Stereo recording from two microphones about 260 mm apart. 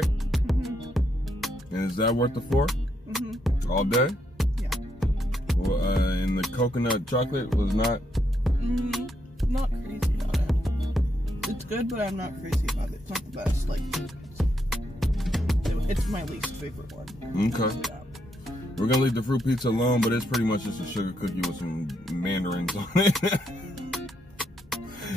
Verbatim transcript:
Mm-hmm. And is that worth the four? Mm-hmm. All day? Yeah. Well, uh, and the coconut chocolate was not? Mm, not crazy about it. It's good, but I'm not crazy about it. It's not the best. Like, it's my least favorite one. Okay. We're gonna leave the fruit pizza alone, but it's pretty much just a sugar cookie with some mandarins on it.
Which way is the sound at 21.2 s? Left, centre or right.
Centre.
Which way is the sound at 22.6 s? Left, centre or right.
Centre.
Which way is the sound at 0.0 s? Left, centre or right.
Centre.